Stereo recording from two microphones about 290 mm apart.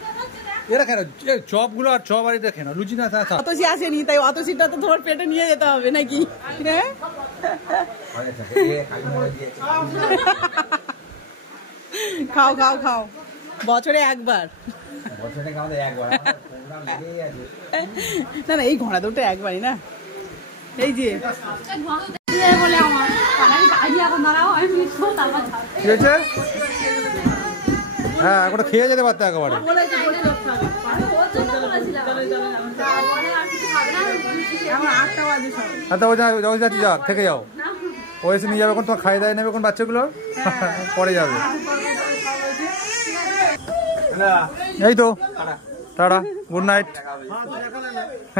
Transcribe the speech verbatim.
এরা কেন চপগুলো আর চপ আর এটা কেন লুচি না থাক অতসি আসেনি তাই অতসিটা তো তোমার পেটে নিয়ে যেতে হবে নাকি হ্যাঁ খাও খাও খাও বছরে একবার বছরে আমাদের একবার প্রোগ্রাম লেগেই আছে না না এই ঘোড়া দুটো একবারই না এই যে বলে আমার পানারি গাড়ি এখন দাঁড়াও আমি মিশবো তারপর ঠিক আছে হ্যাঁ ওটা খেয়ে যেতে পারতে একেবারে বলেছি বসে রাখতে হবে ওর জন্য বলেছিলাম চলো চলো তারপরে আর কিছু খাবে না আমার আটটা বাজে সব আচ্ছা ওই যাও যাও যাচ্ছি যাও থেকে যাও ও এসে নিয়ে যাবে কোন তোমার খাই দাই নেবে কোন বাচ্চাগুলো পরে যাবে এই তো টাটা গুড নাইট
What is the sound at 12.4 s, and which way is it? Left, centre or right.
A woman's voice, centre.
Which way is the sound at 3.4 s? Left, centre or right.
Centre.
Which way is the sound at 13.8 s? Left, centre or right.
Left.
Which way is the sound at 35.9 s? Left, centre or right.
Centre.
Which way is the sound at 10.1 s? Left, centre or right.
Centre.